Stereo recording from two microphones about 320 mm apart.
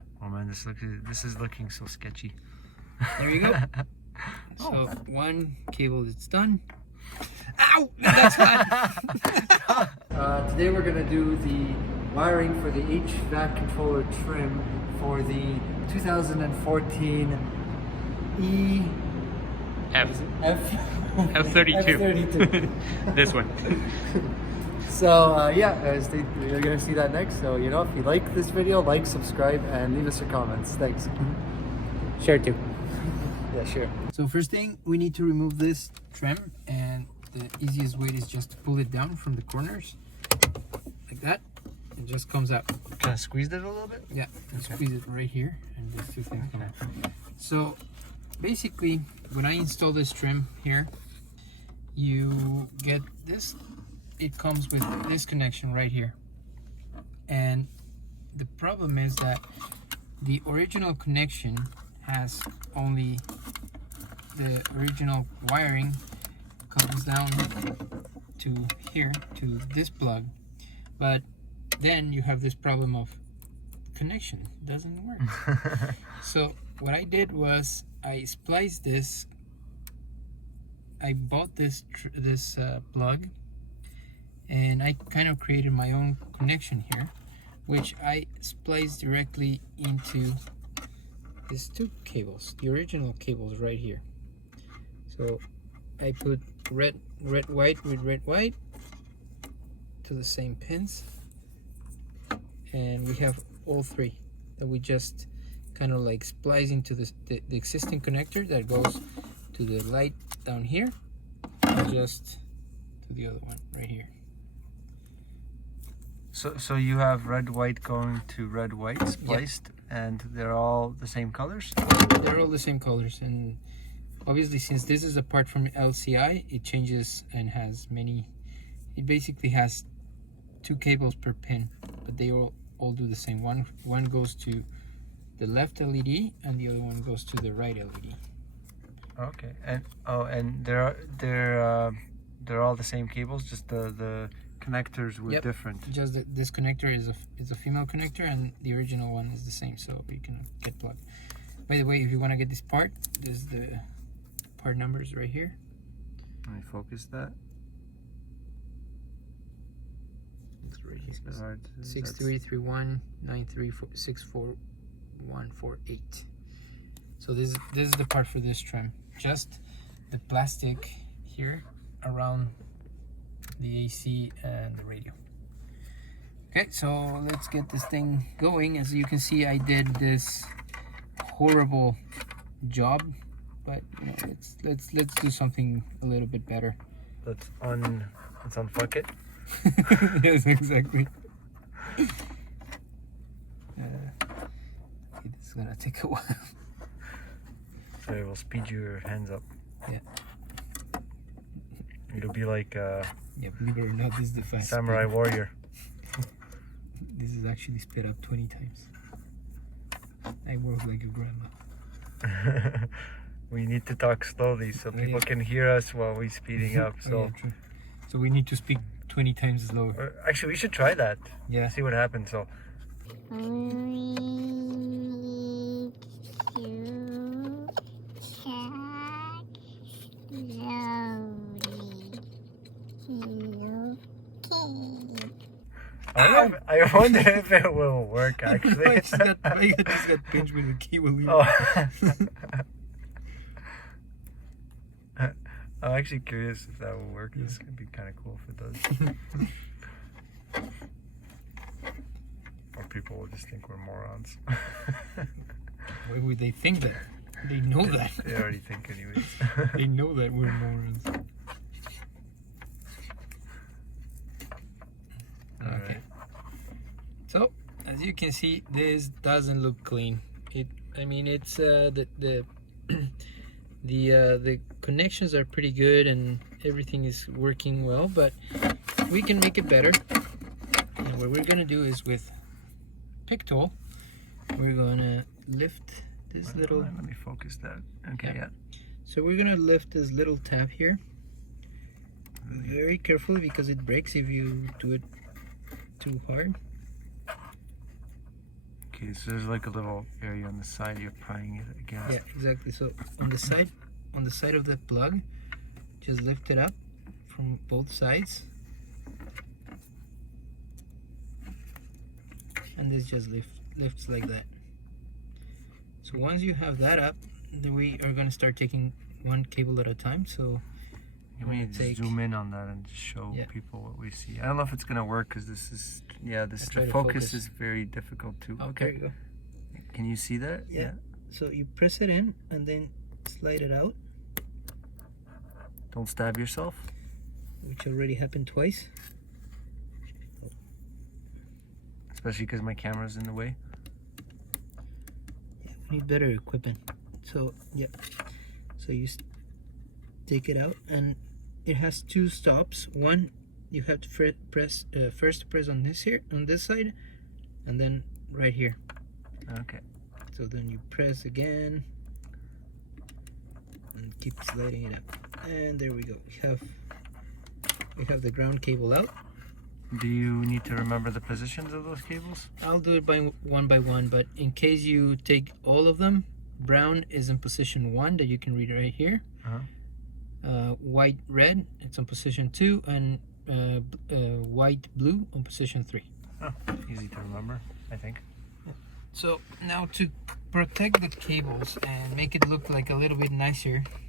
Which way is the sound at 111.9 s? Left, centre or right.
Centre.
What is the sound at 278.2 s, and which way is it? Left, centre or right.
Speech, centre.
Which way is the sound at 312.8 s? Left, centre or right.
Right.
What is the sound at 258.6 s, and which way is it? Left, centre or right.
Speech, centre.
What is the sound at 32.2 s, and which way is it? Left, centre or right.
Speech, centre.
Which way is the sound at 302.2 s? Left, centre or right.
Centre.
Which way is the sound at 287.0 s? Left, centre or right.
Centre.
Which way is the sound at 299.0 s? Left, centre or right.
Centre.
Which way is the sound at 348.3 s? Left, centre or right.
Centre.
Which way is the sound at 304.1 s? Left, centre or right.
Right.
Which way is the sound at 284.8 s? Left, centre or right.
Right.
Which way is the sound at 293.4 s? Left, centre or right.
Centre.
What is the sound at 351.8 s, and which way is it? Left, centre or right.
Speech, centre.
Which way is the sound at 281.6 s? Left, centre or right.
Centre.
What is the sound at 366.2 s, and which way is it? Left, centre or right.
Speech, right.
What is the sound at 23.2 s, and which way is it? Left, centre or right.
Speech, centre.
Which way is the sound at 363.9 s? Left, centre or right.
Right.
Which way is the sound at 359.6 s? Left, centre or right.
Centre.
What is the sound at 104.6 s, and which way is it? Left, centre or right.
Speech, centre.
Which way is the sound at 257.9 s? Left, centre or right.
Centre.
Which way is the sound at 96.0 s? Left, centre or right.
Centre.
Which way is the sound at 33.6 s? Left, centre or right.
Right.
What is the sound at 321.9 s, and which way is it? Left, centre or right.
Speech, centre.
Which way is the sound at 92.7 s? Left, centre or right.
Centre.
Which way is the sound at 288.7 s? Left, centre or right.
Right.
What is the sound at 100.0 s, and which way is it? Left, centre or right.
Speech, centre.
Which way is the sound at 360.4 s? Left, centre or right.
Right.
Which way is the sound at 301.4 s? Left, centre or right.
Centre.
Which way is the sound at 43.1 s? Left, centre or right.
Centre.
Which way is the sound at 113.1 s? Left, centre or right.
Right.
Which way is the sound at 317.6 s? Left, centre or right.
Right.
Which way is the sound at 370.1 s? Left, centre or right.
Centre.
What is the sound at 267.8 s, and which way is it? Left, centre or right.
Speech, right.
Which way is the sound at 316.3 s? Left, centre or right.
Right.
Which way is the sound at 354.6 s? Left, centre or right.
Right.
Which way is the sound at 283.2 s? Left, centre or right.
Centre.